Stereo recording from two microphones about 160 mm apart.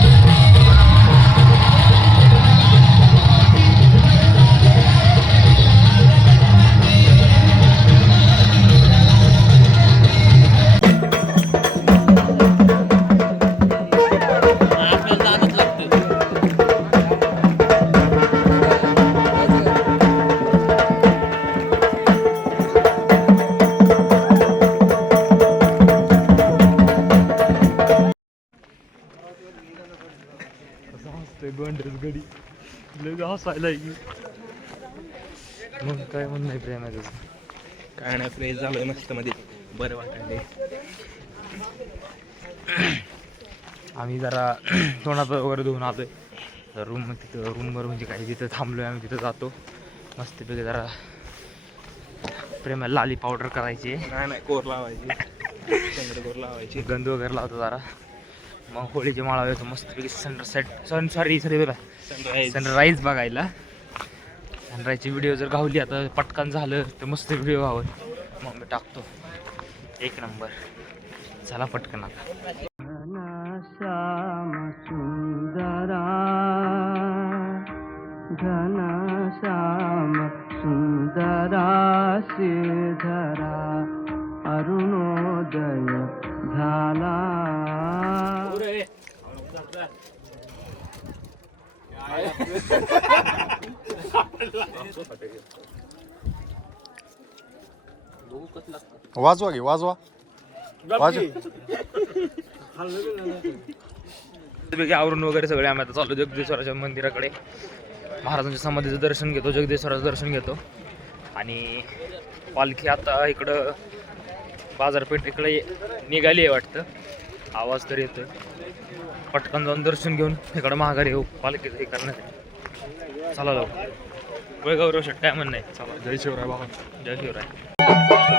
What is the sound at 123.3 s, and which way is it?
A man's voice, 15° right (ahead or behind).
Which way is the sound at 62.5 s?
Centre (ahead or behind).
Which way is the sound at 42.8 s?
5° right (ahead or behind).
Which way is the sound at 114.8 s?
20° right (ahead or behind).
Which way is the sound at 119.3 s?
20° right (ahead or behind).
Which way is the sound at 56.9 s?
15° right (ahead or behind).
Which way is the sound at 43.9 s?
5° right (ahead or behind).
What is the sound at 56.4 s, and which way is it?
Speech, 40° right (ahead or behind).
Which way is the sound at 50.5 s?
10° right (ahead or behind).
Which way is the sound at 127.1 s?
5° right (ahead or behind).